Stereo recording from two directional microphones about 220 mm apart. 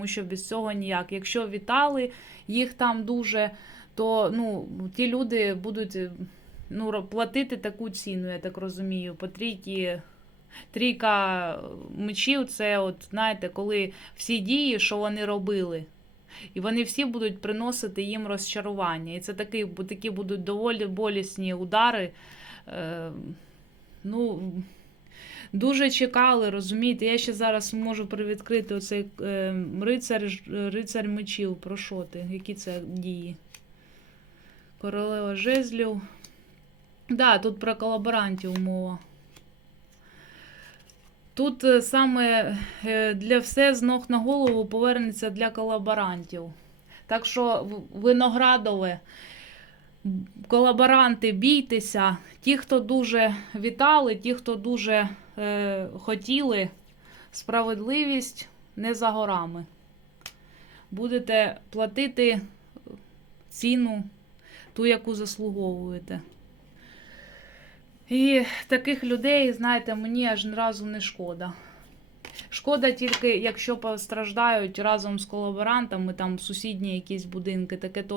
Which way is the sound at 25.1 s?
40° right (ahead or behind).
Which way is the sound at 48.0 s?
25° right (ahead or behind).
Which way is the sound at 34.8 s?
35° right (ahead or behind).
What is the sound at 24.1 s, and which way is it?
Speech, 30° right (ahead or behind).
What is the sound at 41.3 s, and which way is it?
Speech, 40° right (ahead or behind).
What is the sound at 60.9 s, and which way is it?
Speech, 35° right (ahead or behind).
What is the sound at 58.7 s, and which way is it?
Speech, 15° right (ahead or behind).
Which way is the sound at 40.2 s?
40° right (ahead or behind).